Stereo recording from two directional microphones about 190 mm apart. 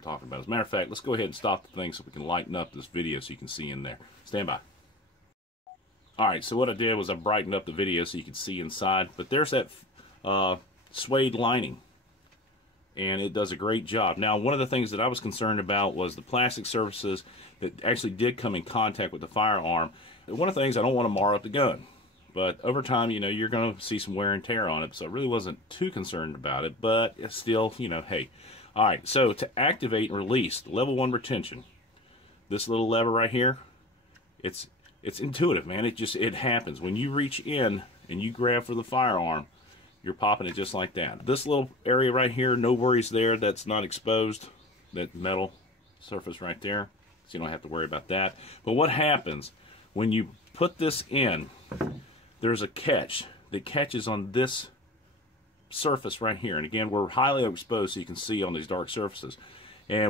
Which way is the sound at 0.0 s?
20° left (ahead or behind).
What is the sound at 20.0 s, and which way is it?
Speech, 30° left (ahead or behind).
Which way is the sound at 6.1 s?
25° left (ahead or behind).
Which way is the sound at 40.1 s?
25° left (ahead or behind).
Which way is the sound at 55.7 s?
25° left (ahead or behind).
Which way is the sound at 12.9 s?
25° left (ahead or behind).